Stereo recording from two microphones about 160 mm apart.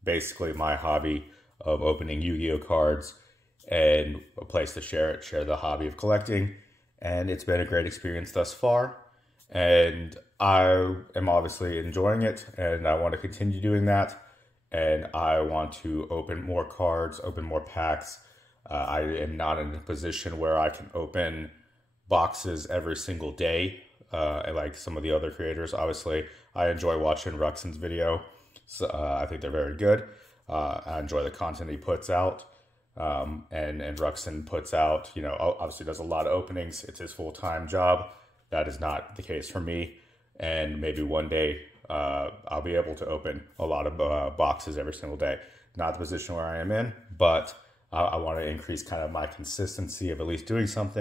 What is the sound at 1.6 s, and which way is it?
Speech, 5° left (ahead or behind).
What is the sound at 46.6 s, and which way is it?
Speech, centre (ahead or behind).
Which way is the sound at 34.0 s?
Centre (ahead or behind).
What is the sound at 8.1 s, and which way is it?
Speech, centre (ahead or behind).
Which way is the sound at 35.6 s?
15° right (ahead or behind).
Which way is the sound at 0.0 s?
15° right (ahead or behind).